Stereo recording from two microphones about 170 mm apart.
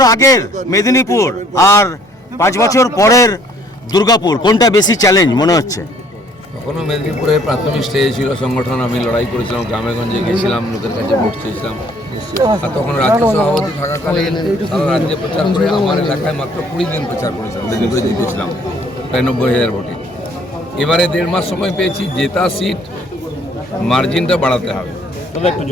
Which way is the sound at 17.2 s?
20° left (ahead or behind).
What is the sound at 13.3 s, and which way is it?
A man's voice, 10° left (ahead or behind).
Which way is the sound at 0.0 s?
20° left (ahead or behind).